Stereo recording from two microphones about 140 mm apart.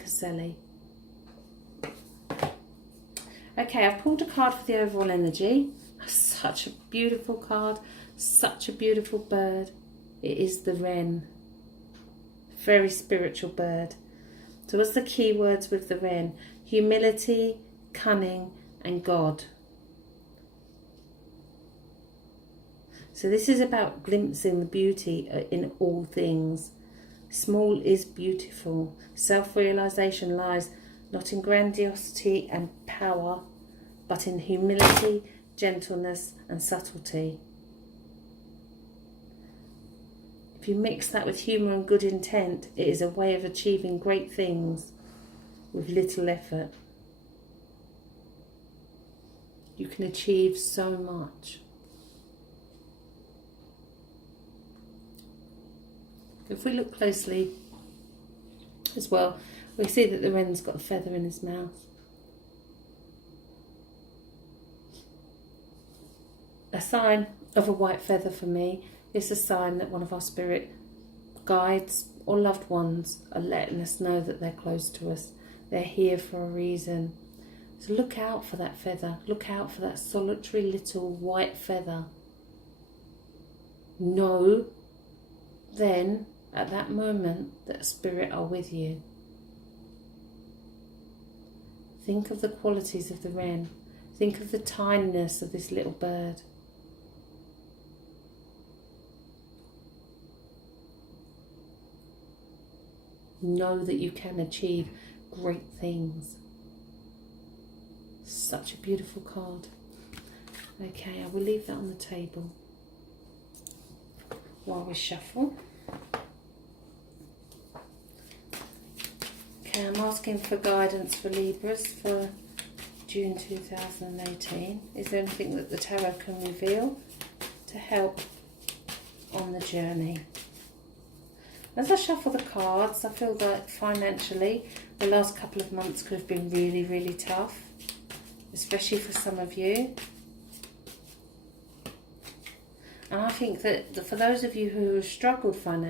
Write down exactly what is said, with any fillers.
Caselli. Okay, I've pulled a card for the overall energy. Such a beautiful card, such a beautiful bird. It is the wren. Very spiritual bird. So what's the key words with the wren? Humility, cunning, and God. So this is about glimpsing the beauty in all things. Small is beautiful. Self-realization lies not in grandiosity and power, but in humility, gentleness, and subtlety. If you mix that with humour and good intent, it is a way of achieving great things with little effort. You can achieve so much. If we look closely as well, we see that the wren's got a feather in his mouth. A sign of a white feather for me is a sign that one of our spirit guides or loved ones are letting us know that they're close to us. They're here for a reason. So look out for that feather. Look out for that solitary little white feather. Know then at that moment that spirit are with you. Think of the qualities of the wren. Think of the tininess of this little bird. Know that you can achieve great things. Such a beautiful card. Okay, I will leave that on the table while we shuffle. Okay, I'm asking for guidance for Libras for June two thousand eighteen. Is there anything that the tarot can reveal to help on the journey? As I shuffle the cards, I feel like financially the last couple of months could have been really, really tough, especially for some of you. And I think that for those of you who have struggled financially,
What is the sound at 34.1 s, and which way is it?
Speech, 60° right (ahead or behind).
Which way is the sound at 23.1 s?
55° right (ahead or behind).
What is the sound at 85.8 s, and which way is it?
Speech, 65° right (ahead or behind).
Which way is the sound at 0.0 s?
65° right (ahead or behind).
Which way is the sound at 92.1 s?
65° right (ahead or behind).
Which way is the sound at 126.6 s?
80° right.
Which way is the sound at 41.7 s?
65° right (ahead or behind).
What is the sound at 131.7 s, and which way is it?
Speech, 85° right.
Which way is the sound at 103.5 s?
70° right (ahead or behind).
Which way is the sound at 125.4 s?
90° right.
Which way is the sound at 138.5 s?
85° right.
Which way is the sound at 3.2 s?
70° right (ahead or behind).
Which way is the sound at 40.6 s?
60° right (ahead or behind).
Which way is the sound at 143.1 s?
80° right.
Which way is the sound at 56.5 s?
65° right (ahead or behind).